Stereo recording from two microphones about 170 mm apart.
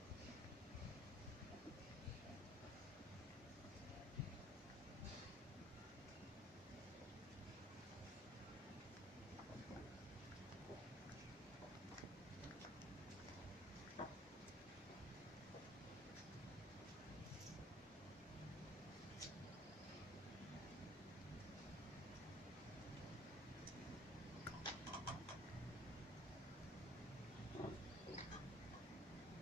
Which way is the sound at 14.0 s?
35° left (ahead or behind).